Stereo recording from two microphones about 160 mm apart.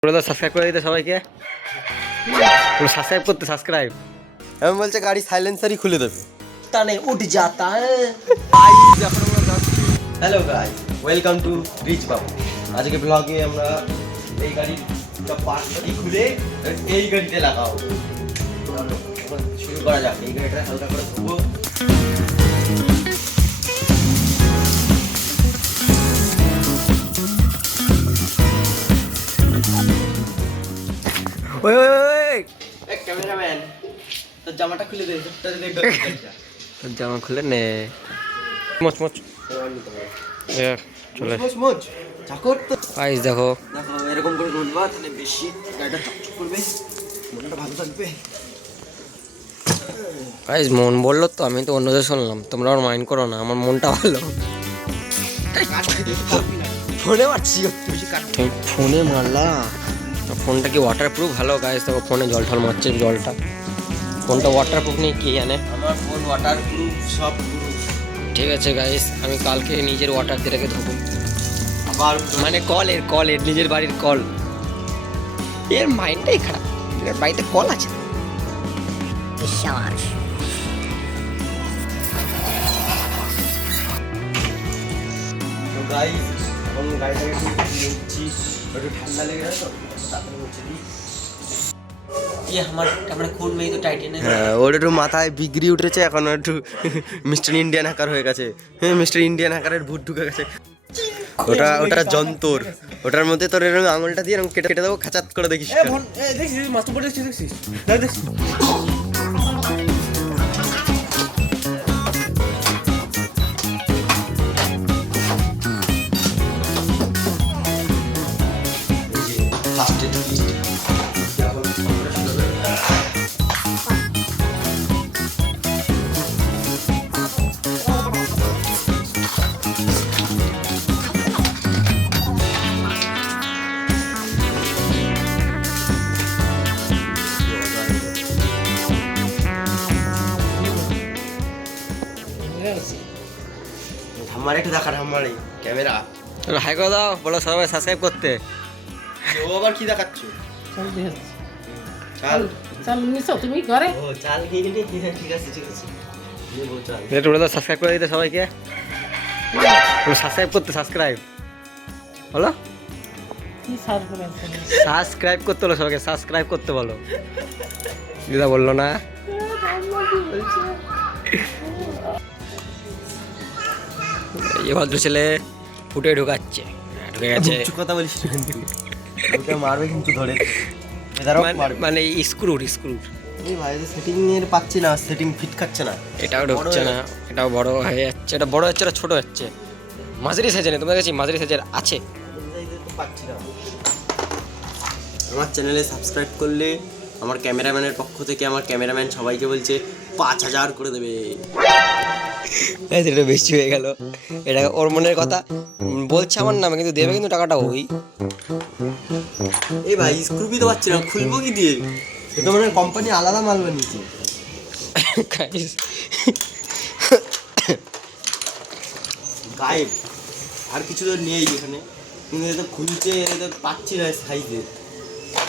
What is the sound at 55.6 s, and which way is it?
A man's voice, 20° left (ahead or behind).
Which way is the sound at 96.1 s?
15° left (ahead or behind).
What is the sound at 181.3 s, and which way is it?
Speech, 5° left (ahead or behind).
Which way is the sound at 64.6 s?
25° left (ahead or behind).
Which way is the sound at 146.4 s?
5° left (ahead or behind).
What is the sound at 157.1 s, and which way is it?
Speech, 10° left (ahead or behind).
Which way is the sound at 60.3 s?
10° left (ahead or behind).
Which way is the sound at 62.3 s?
20° left (ahead or behind).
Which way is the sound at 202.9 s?
15° left (ahead or behind).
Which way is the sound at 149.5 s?
90° left.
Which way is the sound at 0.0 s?
5° left (ahead or behind).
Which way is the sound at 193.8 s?
35° left (ahead or behind).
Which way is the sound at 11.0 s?
25° left (ahead or behind).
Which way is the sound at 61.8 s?
Centre (ahead or behind).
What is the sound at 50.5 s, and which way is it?
A man's voice, 20° left (ahead or behind).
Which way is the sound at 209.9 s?
15° left (ahead or behind).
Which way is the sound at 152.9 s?
Centre (ahead or behind).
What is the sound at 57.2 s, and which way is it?
A man's voice, 25° left (ahead or behind).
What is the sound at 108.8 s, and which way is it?
Music, centre (ahead or behind).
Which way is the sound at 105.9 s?
55° right (ahead or behind).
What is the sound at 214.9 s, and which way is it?
Speech, 10° left (ahead or behind).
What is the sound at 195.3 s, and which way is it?
Speech, 25° left (ahead or behind).